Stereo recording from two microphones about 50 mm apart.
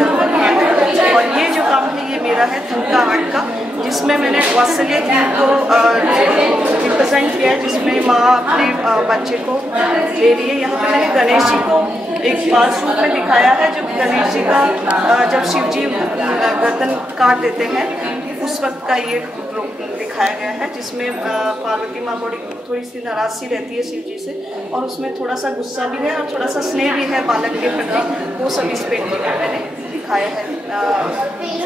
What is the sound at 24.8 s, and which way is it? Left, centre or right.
A woman's voice, centre.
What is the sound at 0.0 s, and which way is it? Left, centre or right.
Chatter, centre.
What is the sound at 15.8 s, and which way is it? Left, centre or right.
Chatter, centre.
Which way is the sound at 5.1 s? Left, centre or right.
Centre.